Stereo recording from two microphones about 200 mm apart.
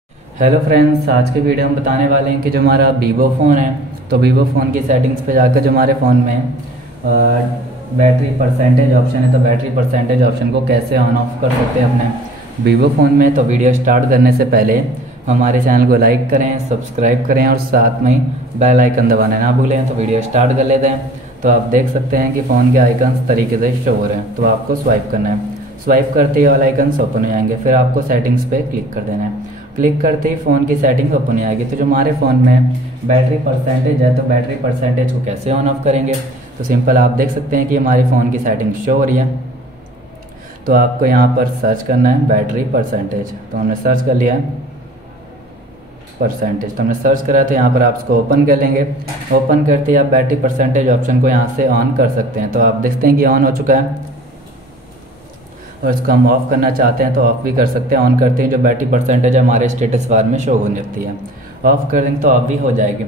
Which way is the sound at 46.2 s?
45° right (ahead or behind).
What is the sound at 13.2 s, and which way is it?
A man's voice, 35° right (ahead or behind).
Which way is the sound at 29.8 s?
40° right (ahead or behind).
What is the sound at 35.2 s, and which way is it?
Speech, 35° right (ahead or behind).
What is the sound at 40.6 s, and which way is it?
Speech, 45° right (ahead or behind).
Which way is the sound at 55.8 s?
45° right (ahead or behind).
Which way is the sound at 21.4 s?
40° right (ahead or behind).